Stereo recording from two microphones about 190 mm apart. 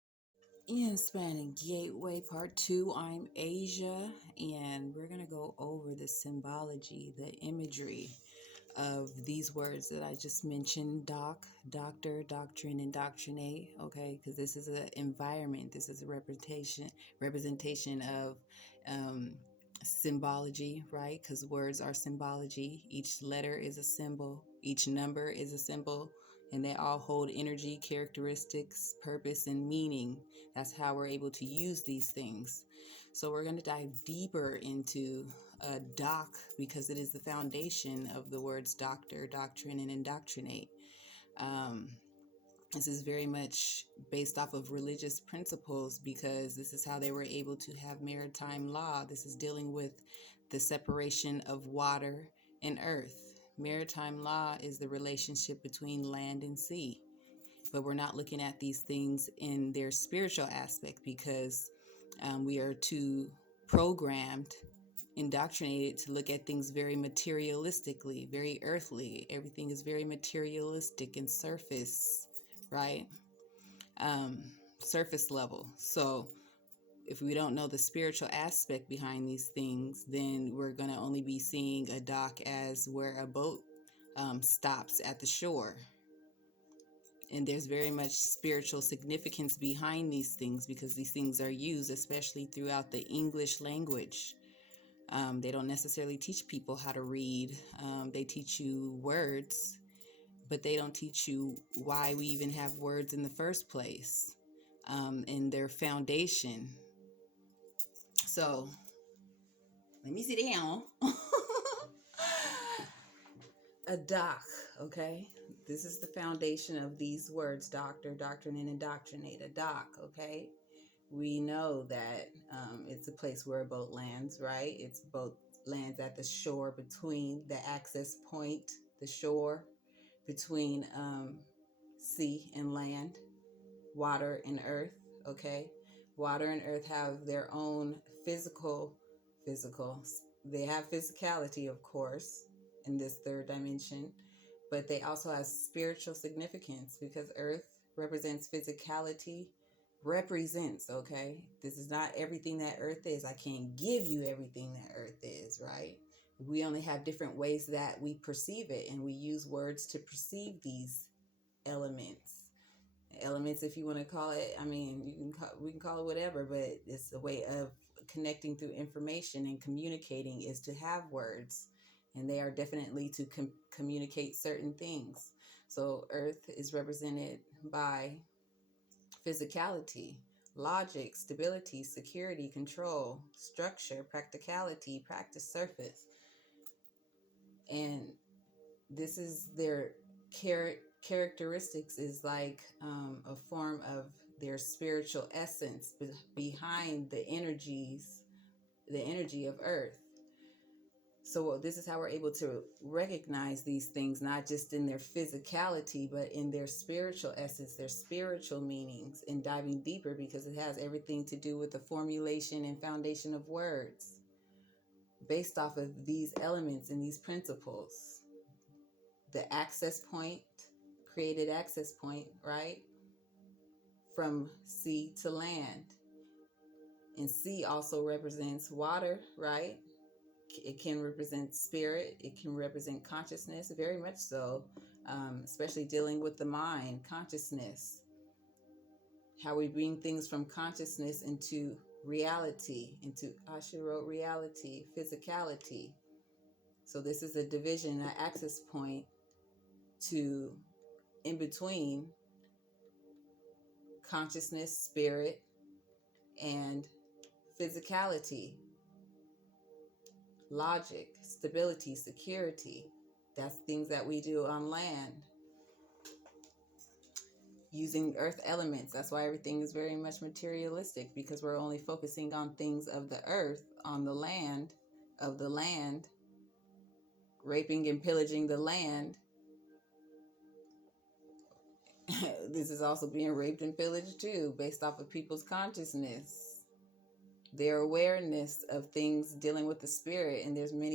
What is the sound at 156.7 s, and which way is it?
Speech, 20° left (ahead or behind).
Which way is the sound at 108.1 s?
40° left (ahead or behind).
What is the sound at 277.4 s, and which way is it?
Speech, 20° left (ahead or behind).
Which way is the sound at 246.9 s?
15° left (ahead or behind).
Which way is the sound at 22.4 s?
40° left (ahead or behind).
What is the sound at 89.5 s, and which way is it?
Speech, 35° left (ahead or behind).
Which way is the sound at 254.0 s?
20° left (ahead or behind).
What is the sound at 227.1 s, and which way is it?
Speech, 20° left (ahead or behind).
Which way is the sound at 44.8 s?
35° left (ahead or behind).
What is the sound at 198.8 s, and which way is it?
Speech, 20° left (ahead or behind).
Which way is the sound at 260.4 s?
20° left (ahead or behind).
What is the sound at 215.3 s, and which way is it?
Speech, 20° left (ahead or behind).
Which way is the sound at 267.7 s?
20° left (ahead or behind).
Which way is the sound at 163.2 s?
20° left (ahead or behind).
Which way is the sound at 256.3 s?
20° left (ahead or behind).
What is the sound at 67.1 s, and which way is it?
Speech, 35° left (ahead or behind).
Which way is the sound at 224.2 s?
20° left (ahead or behind).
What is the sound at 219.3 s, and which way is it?
Speech, 20° left (ahead or behind).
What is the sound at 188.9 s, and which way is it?
Speech, 20° left (ahead or behind).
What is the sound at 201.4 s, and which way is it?
Speech, 15° left (ahead or behind).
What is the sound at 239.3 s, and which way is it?
Speech, 20° left (ahead or behind).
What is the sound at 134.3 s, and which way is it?
Speech, 15° left (ahead or behind).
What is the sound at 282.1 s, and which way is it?
Speech, 20° left (ahead or behind).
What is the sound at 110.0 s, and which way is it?
Speech, 40° left (ahead or behind).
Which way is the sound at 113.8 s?
15° left (ahead or behind).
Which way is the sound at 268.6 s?
20° left (ahead or behind).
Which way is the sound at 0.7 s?
25° left (ahead or behind).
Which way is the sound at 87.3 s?
35° left (ahead or behind).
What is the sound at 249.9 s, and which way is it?
Speech, 20° left (ahead or behind).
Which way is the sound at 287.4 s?
20° left (ahead or behind).